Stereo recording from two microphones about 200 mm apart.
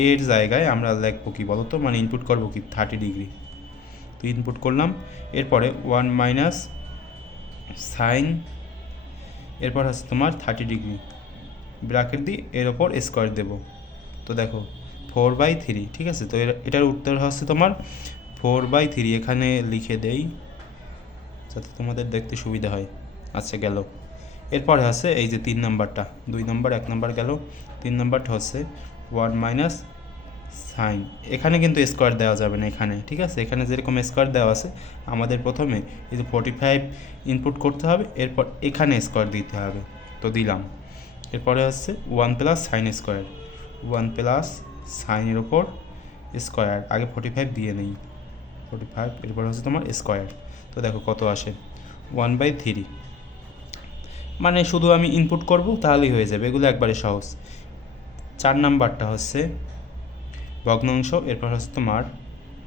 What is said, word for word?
এর জায়গায় আমরা লিখব কি বলো তো, মানে ইনপুট করব কি থার্টি ডিগ্রি। তো ইনপুট করলাম, এরপরে ওয়ান মাইনাস সাইন, এরপর হচ্ছে তোমার থার্টি ডিগ্রি ব্র্যাকেট দিয়ে এর ওপর স্কোয়ার দেবো। তো দেখো ফোর বাই থ্রি, ঠিক আছে। তো এটার উত্তর হচ্ছে তোমার ফোর বাই থ্রি, এখানে লিখে দেই যাতে তোমাদের দেখতে সুবিধা হয়। আচ্ছা গেল, এরপরে হচ্ছে এই যে তিন নাম্বারটা, দুই নম্বর এক নম্বর গেল, তিন নম্বরটা হচ্ছে ওয়ান মাইনাস সাইন। এখানে কিন্তু স্কোয়ার দেওয়া যাবে না এখানে, ঠিক আছে। এখানে যেরকম স্কোয়ার দেওয়া আছে আমাদের প্রথমে এই যে ফোর্টি ফাইভ ইনপুট করতে হবে, এরপর এখানে স্কোয়ার দিতে হবে। তো দিলাম, এরপরে হচ্ছে one plus sine square, one plus সাইনের ওপর স্কোয়ার, আগে ফোর্টি ফাইভ দিয়ে নেই, ফোর্টি ফাইভ এরপর হচ্ছে তোমার স্কোয়ার। তো দেখো কত আসে, ওয়ান বাই থ্রি। মানে শুধু আমি ইনপুট করব তাহলেই হয়ে যাবে, এগুলো একবারে সহজ। চার নাম্বারটা হচ্ছে ভগ্নাংশ, এরপর হচ্ছে তোমার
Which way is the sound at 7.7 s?
40° left (ahead or behind).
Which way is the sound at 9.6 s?
35° left (ahead or behind).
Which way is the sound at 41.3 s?
35° left (ahead or behind).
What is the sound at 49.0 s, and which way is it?
A man's voice, 45° left (ahead or behind).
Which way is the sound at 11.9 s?
40° left (ahead or behind).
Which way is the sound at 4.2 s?
45° left (ahead or behind).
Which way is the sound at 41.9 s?
35° left (ahead or behind).